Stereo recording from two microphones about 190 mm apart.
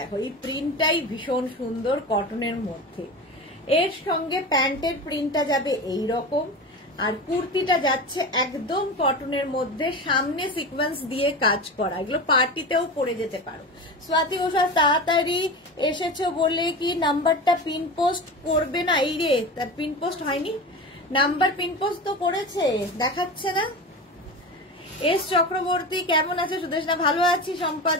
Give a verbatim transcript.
এই প্রিন্টটাই ভীষণ সুন্দর কটনের মধ্যে। এর সঙ্গে প্যান্টের প্রিন্টটা যাবে এই রকম, আর কুর্তিটা যাচ্ছে একদম কটনের মধ্যে, সামনে সিকোয়েন্স দিয়ে কাজ করা। এগুলো পার্টিতেও পরে যেতে পারো। স্বাতি ওষা তাড়াতাড়ি এসেছো বলে কি নাম্বারটা পিন পোস্ট করবে না? এই রে, তার পিন পোস্ট হয়নি। নাম্বার পিন পোস্ট তো করেছে, দেখাচ্ছে না। এস চক্রবর্তী কেমন আছে? সুদেশ না ভালো আছি। সম্পাদ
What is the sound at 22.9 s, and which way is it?
Child singing, 25° left (ahead or behind).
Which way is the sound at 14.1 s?
25° left (ahead or behind).